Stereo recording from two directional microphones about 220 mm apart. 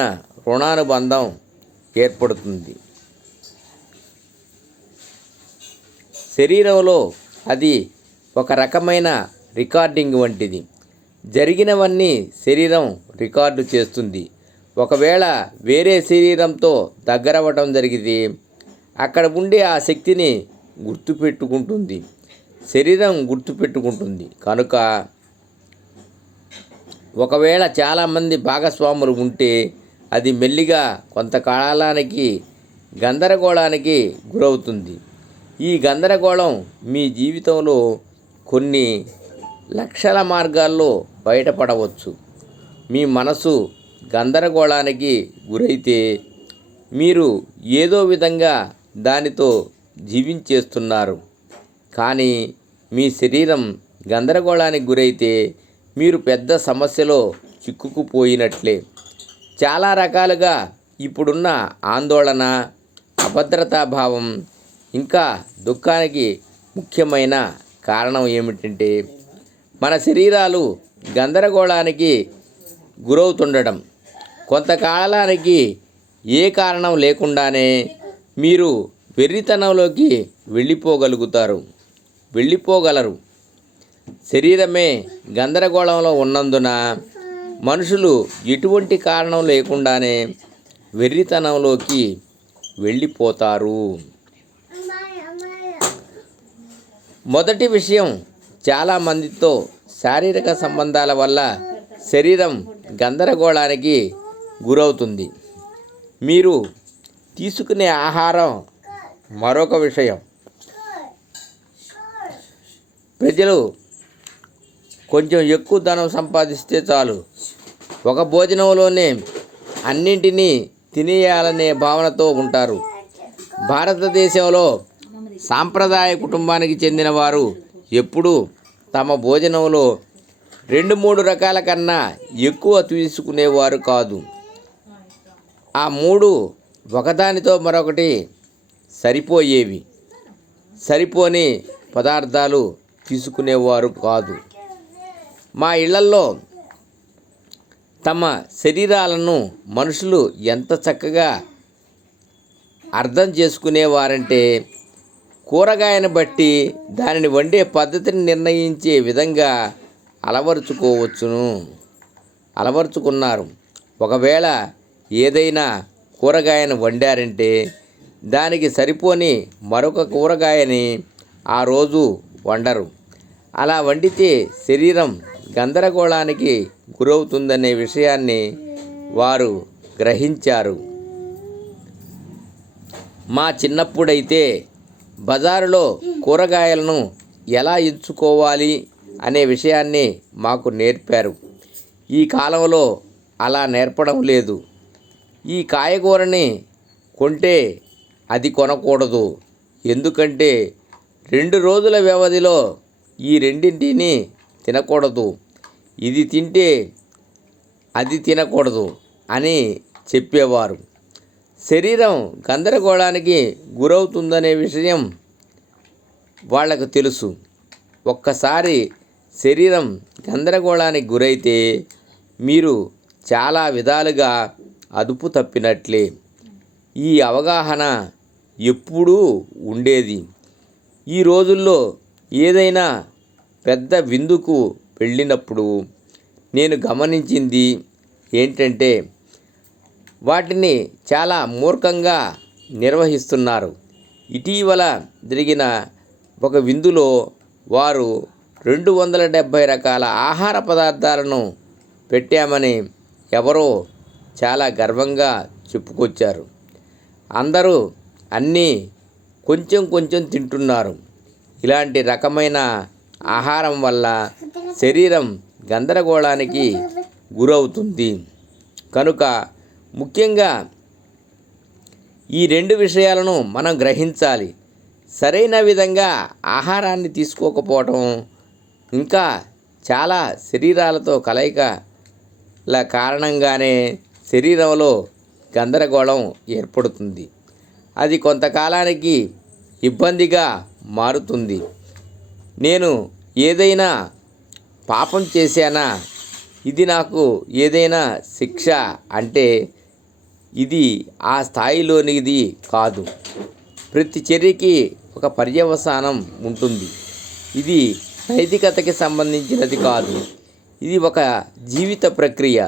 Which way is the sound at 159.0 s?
15° left (ahead or behind).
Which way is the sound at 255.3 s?
5° right (ahead or behind).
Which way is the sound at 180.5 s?
15° left (ahead or behind).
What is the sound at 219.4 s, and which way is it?
Speech, 15° left (ahead or behind).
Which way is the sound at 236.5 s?
15° left (ahead or behind).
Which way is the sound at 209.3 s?
15° left (ahead or behind).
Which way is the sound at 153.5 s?
15° left (ahead or behind).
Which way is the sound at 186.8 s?
Centre (ahead or behind).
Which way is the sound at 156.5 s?
5° right (ahead or behind).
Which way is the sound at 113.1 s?
15° left (ahead or behind).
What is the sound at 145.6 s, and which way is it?
Speech, 15° left (ahead or behind).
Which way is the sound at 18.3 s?
15° left (ahead or behind).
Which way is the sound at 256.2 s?
15° left (ahead or behind).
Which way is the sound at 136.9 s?
15° left (ahead or behind).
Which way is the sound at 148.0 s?
15° left (ahead or behind).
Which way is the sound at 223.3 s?
15° left (ahead or behind).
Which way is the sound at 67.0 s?
5° right (ahead or behind).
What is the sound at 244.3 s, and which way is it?
Speech, 5° right (ahead or behind).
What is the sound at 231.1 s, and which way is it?
Speech, 15° left (ahead or behind).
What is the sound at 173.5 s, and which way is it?
Speech, 15° left (ahead or behind).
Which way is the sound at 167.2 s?
5° right (ahead or behind).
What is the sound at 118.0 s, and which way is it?
Speech, 5° right (ahead or behind).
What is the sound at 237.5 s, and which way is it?
Speech, 5° right (ahead or behind).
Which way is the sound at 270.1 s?
15° left (ahead or behind).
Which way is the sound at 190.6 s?
15° left (ahead or behind).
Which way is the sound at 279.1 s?
15° left (ahead or behind).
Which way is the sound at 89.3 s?
Centre (ahead or behind).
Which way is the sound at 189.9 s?
5° right (ahead or behind).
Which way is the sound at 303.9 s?
15° left (ahead or behind).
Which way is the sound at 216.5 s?
15° left (ahead or behind).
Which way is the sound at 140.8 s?
15° left (ahead or behind).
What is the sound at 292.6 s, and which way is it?
Speech, 15° left (ahead or behind).